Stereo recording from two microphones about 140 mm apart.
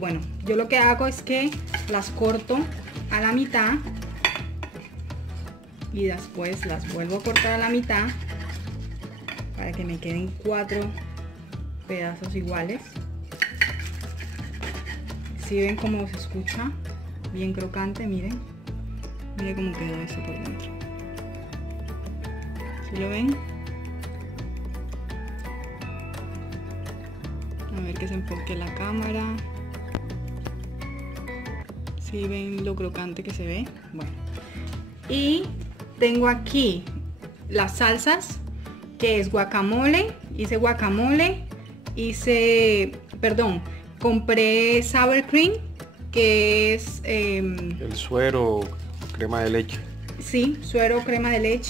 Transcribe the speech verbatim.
Bueno, yo lo que hago es que las corto a la mitad y después las vuelvo a cortar a la mitad para que me queden cuatro pedazos iguales. Si ven cómo se escucha, bien crocante, miren. Miren cómo quedó eso por dentro. ¿Sí lo ven? A ver que se enfoque la cámara. ¿Sí ven lo crocante que se ve? Bueno. Y tengo aquí las salsas, que es guacamole. Hice guacamole. Hice, perdón, compré sour cream, que es... Eh, el suero, crema de leche. Sí, suero, crema de leche.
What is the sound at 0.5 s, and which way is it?
Stir, 60° left (ahead or behind).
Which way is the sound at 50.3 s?
65° left (ahead or behind).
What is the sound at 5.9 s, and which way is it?
Stir, 65° left (ahead or behind).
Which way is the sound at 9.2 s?
50° left (ahead or behind).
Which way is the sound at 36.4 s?
60° left (ahead or behind).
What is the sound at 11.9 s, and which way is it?
Stir, 60° left (ahead or behind).